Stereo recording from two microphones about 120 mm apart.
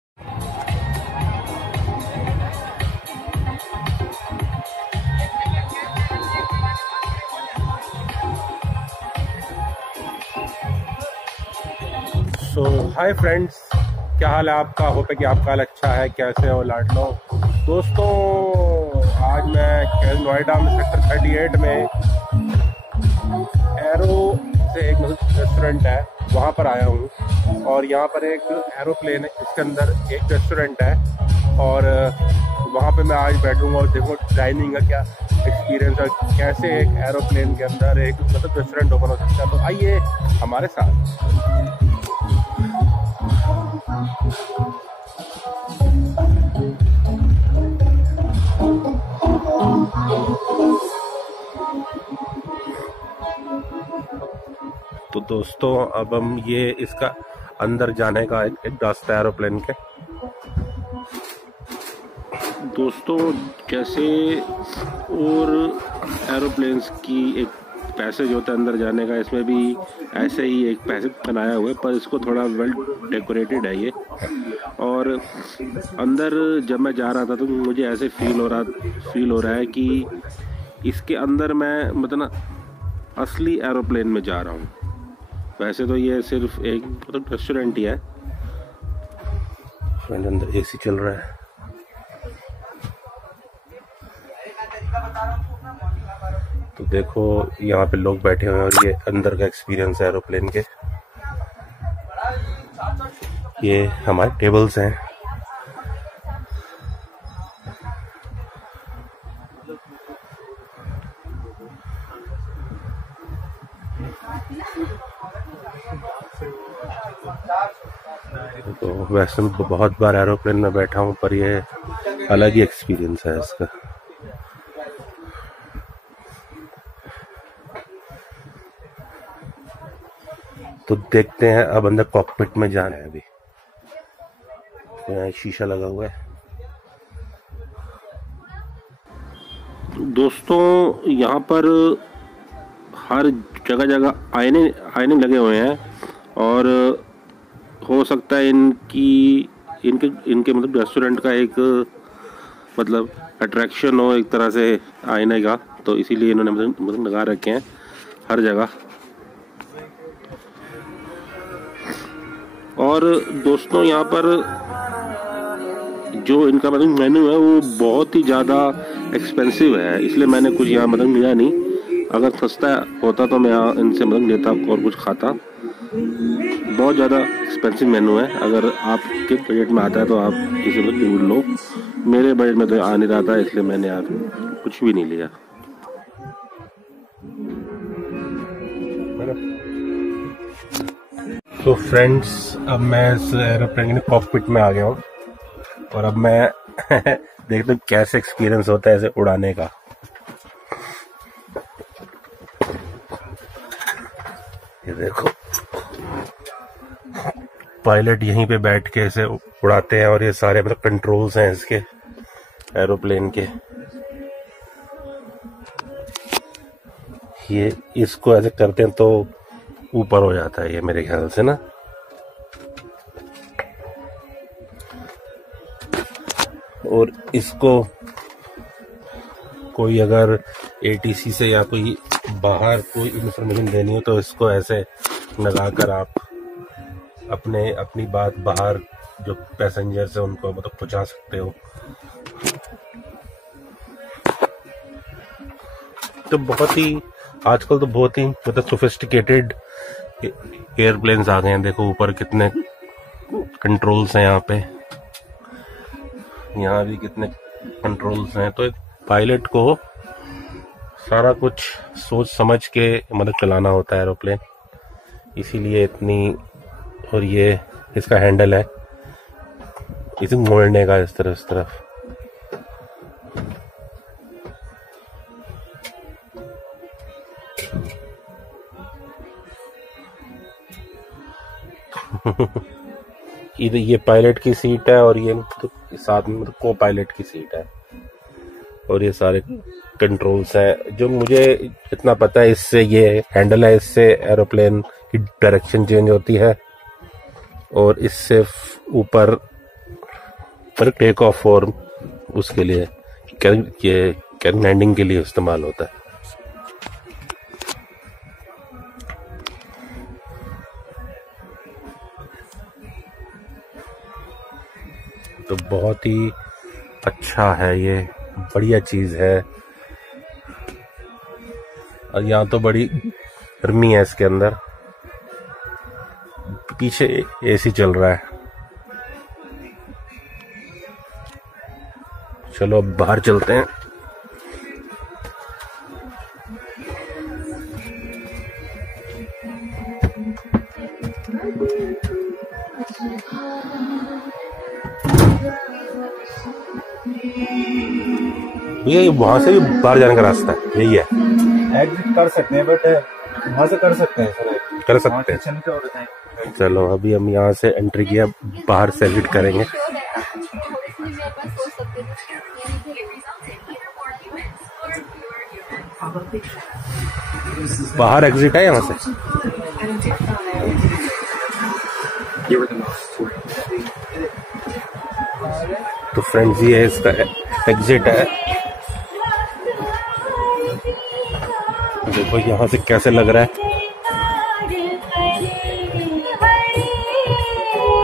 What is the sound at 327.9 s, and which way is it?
Speech, 20° left (ahead or behind).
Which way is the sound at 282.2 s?
60° left (ahead or behind).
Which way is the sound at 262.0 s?
90° left.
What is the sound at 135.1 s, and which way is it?
Speech, 25° left (ahead or behind).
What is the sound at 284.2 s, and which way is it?
Speech, 25° left (ahead or behind).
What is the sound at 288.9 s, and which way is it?
Speech, 65° left (ahead or behind).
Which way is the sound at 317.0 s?
20° left (ahead or behind).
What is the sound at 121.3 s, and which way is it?
Speech, 35° left (ahead or behind).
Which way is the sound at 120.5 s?
15° left (ahead or behind).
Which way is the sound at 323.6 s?
25° left (ahead or behind).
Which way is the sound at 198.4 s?
20° left (ahead or behind).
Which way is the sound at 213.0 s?
20° left (ahead or behind).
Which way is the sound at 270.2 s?
40° left (ahead or behind).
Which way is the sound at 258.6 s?
85° left.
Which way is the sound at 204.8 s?
30° left (ahead or behind).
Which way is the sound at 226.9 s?
40° left (ahead or behind).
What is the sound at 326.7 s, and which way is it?
Speech, 35° left (ahead or behind).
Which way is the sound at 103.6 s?
55° left (ahead or behind).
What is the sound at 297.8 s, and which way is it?
Speech, 30° right (ahead or behind).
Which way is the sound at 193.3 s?
10° left (ahead or behind).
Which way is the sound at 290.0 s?
75° left (ahead or behind).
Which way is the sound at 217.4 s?
Centre (ahead or behind).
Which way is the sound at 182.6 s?
Centre (ahead or behind).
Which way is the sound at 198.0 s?
35° left (ahead or behind).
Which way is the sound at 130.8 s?
30° left (ahead or behind).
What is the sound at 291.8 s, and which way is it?
Speech, 5° left (ahead or behind).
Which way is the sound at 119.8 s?
25° left (ahead or behind).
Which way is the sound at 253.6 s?
80° left.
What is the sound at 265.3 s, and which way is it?
Speech, 55° left (ahead or behind).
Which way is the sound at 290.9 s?
35° left (ahead or behind).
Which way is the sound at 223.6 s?
10° left (ahead or behind).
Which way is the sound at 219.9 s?
10° left (ahead or behind).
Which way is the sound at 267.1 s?
90° left.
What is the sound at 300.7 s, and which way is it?
Speech, 5° left (ahead or behind).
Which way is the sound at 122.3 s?
50° left (ahead or behind).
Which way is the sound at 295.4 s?
25° right (ahead or behind).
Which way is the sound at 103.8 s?
30° left (ahead or behind).